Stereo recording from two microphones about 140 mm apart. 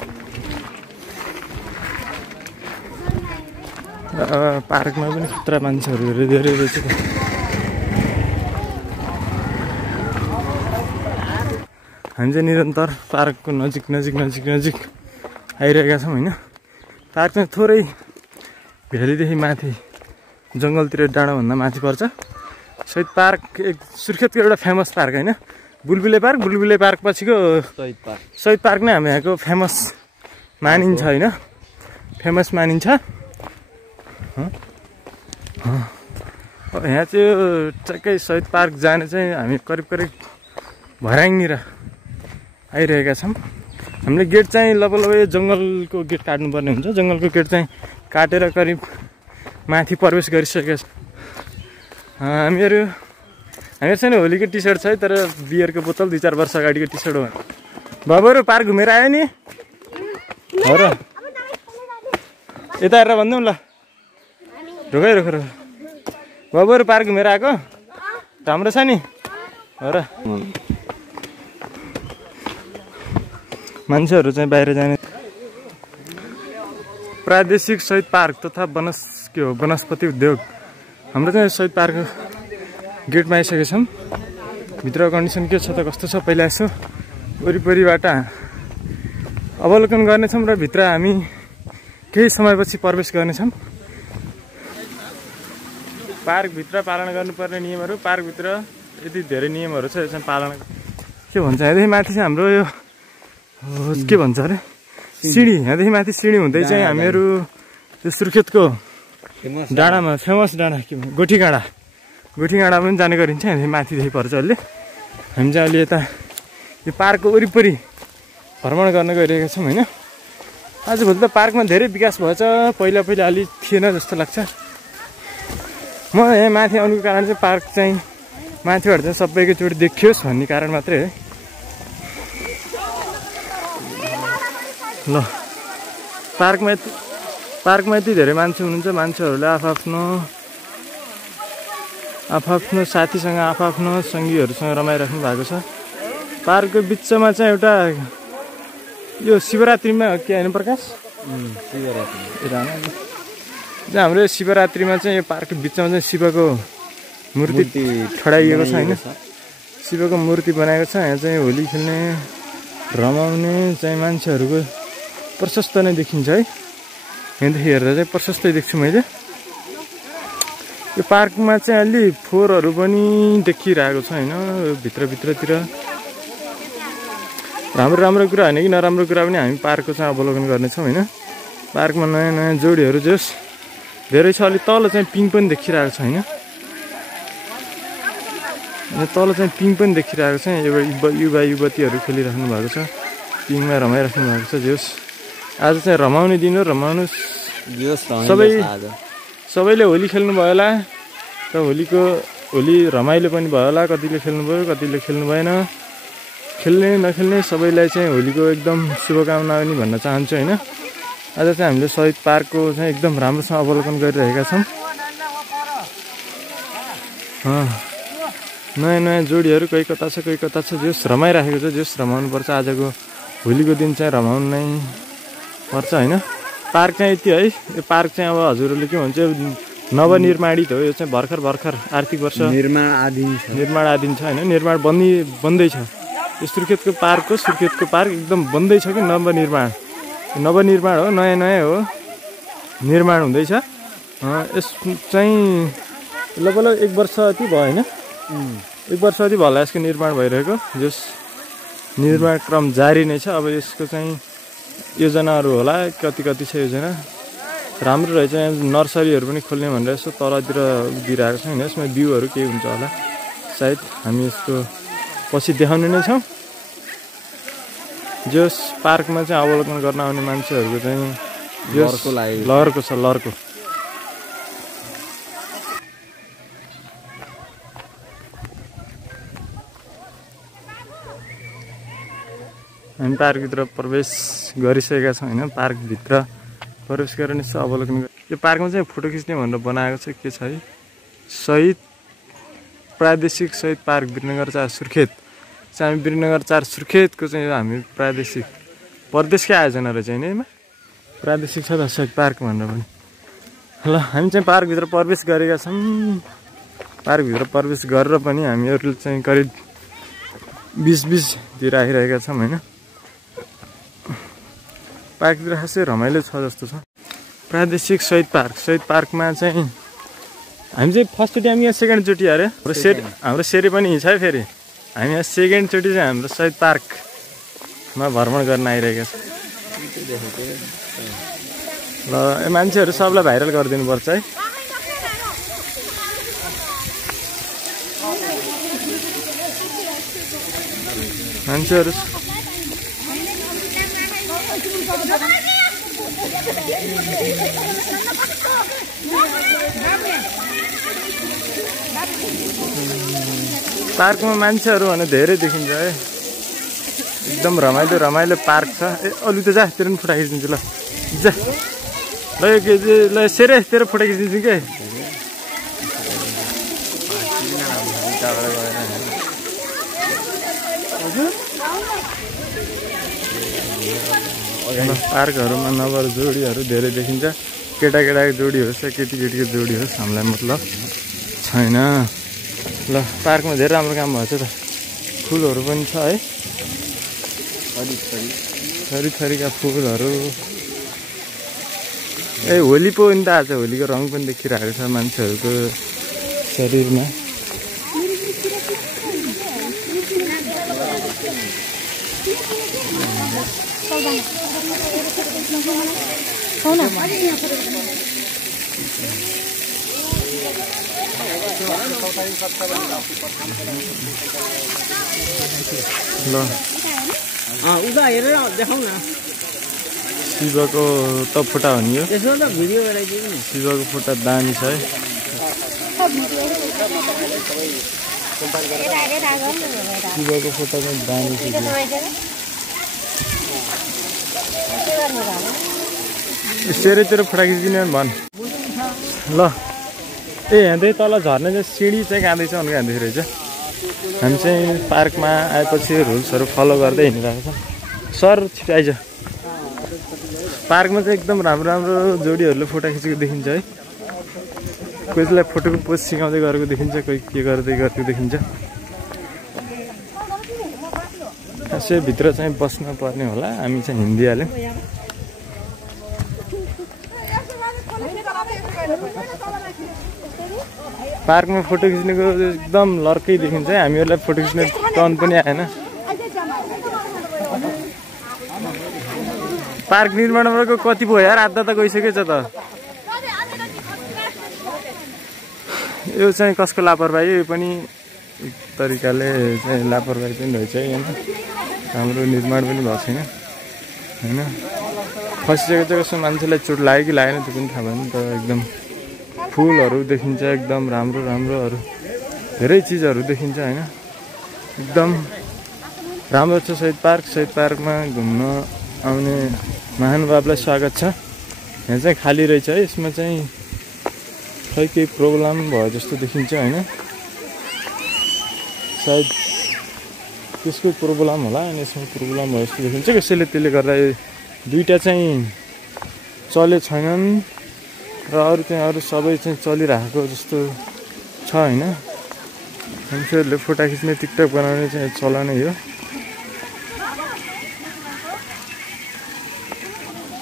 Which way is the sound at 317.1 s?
Centre (ahead or behind).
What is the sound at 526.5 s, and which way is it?
Speech, 30° right (ahead or behind).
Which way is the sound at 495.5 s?
25° right (ahead or behind).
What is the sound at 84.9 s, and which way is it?
Speech, 30° right (ahead or behind).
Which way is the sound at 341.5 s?
5° right (ahead or behind).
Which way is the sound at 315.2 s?
25° right (ahead or behind).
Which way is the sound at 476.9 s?
25° left (ahead or behind).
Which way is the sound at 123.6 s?
20° right (ahead or behind).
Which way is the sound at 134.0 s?
10° left (ahead or behind).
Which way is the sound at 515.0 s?
35° right (ahead or behind).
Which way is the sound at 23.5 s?
20° right (ahead or behind).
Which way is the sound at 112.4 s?
20° right (ahead or behind).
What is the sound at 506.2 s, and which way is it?
Speech, 25° right (ahead or behind).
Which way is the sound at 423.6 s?
Centre (ahead or behind).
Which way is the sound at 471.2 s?
10° right (ahead or behind).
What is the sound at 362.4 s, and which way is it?
Speech, 10° right (ahead or behind).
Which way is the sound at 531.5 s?
20° right (ahead or behind).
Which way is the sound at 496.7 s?
15° right (ahead or behind).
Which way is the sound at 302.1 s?
15° right (ahead or behind).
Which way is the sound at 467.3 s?
30° left (ahead or behind).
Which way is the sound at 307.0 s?
20° right (ahead or behind).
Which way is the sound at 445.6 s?
10° right (ahead or behind).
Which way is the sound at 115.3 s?
30° right (ahead or behind).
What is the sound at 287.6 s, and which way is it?
Speech, 25° right (ahead or behind).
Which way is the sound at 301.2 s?
35° right (ahead or behind).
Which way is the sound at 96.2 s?
10° right (ahead or behind).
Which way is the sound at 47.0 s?
45° right (ahead or behind).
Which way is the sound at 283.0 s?
Centre (ahead or behind).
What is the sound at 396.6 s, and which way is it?
Speech, 50° right (ahead or behind).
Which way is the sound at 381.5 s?
20° right (ahead or behind).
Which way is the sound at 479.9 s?
10° right (ahead or behind).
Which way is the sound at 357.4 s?
10° right (ahead or behind).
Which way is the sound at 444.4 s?
30° right (ahead or behind).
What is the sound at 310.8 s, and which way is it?
Speech, 30° right (ahead or behind).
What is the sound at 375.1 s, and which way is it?
Speech, 5° right (ahead or behind).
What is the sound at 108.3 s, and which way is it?
Speech, 30° right (ahead or behind).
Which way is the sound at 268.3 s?
Centre (ahead or behind).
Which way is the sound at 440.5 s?
35° right (ahead or behind).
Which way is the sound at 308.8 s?
Centre (ahead or behind).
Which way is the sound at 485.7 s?
35° right (ahead or behind).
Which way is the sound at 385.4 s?
Centre (ahead or behind).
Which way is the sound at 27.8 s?
40° right (ahead or behind).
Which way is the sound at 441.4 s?
25° right (ahead or behind).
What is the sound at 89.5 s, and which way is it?
Speech, 20° right (ahead or behind).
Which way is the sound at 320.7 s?
45° right (ahead or behind).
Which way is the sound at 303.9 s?
35° right (ahead or behind).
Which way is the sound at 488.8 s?
20° right (ahead or behind).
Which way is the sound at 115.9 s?
25° right (ahead or behind).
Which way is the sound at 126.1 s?
20° right (ahead or behind).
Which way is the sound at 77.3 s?
10° right (ahead or behind).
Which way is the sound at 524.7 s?
40° right (ahead or behind).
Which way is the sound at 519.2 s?
25° left (ahead or behind).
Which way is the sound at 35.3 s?
25° right (ahead or behind).